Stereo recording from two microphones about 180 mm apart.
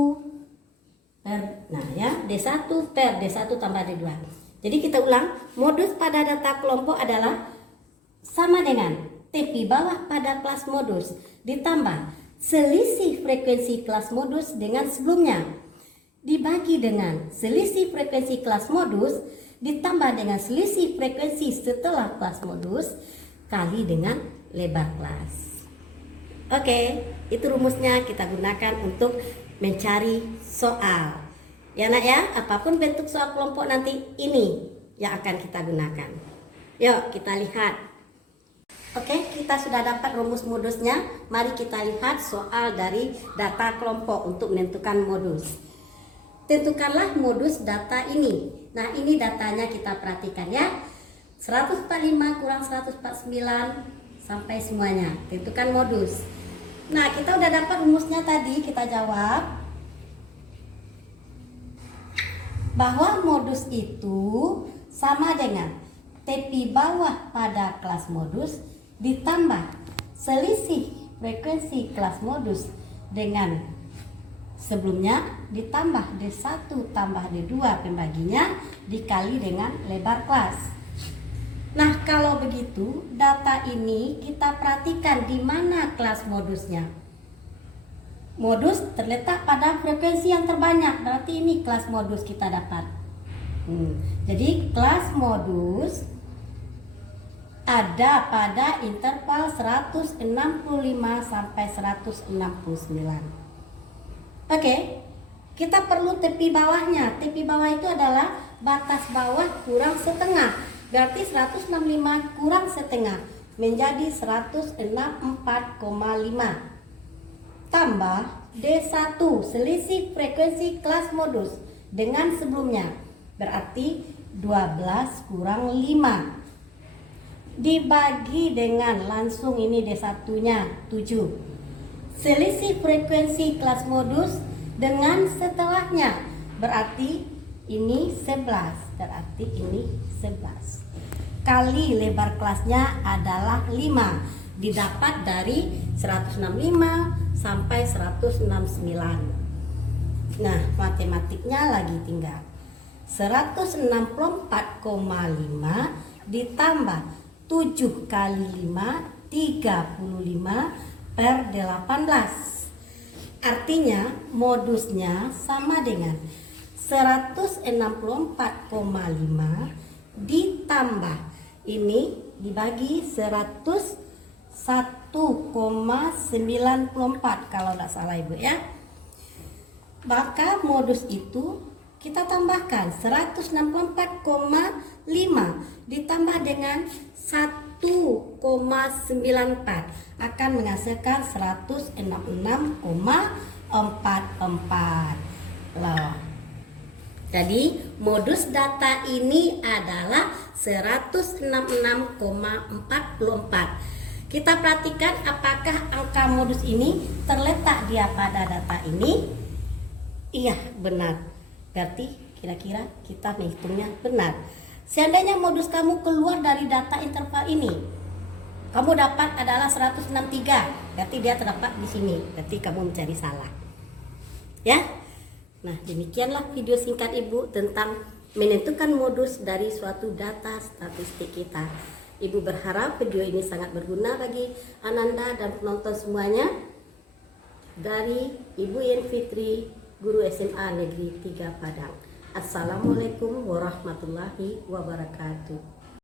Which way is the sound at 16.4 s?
45° right (ahead or behind).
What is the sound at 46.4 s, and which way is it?
A woman's voice, 55° right (ahead or behind).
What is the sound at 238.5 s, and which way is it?
A woman's voice, 20° right (ahead or behind).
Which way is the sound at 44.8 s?
15° right (ahead or behind).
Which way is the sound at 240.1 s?
20° right (ahead or behind).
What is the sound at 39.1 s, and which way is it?
A woman's voice, 15° right (ahead or behind).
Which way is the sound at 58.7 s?
20° right (ahead or behind).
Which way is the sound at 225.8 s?
30° right (ahead or behind).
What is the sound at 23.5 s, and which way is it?
A woman's voice, 40° right (ahead or behind).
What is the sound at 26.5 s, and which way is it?
A woman's voice, 45° right (ahead or behind).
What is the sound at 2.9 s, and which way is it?
A woman's voice, 40° right (ahead or behind).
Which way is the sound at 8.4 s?
30° right (ahead or behind).